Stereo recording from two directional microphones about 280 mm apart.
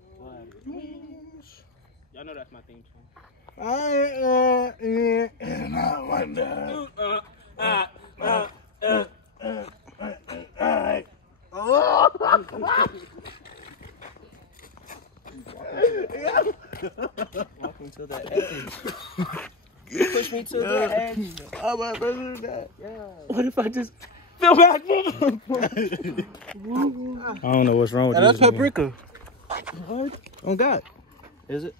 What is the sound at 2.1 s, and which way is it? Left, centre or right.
Speech, left.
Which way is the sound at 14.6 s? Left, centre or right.
Left.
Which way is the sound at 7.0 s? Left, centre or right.
Left.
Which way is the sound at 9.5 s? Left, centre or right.
Left.